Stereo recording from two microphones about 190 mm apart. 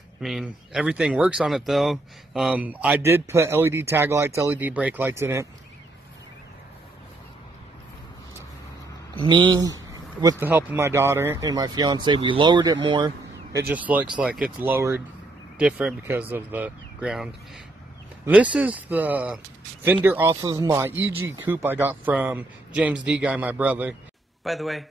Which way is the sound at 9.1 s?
25° right (ahead or behind).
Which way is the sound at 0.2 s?
Centre (ahead or behind).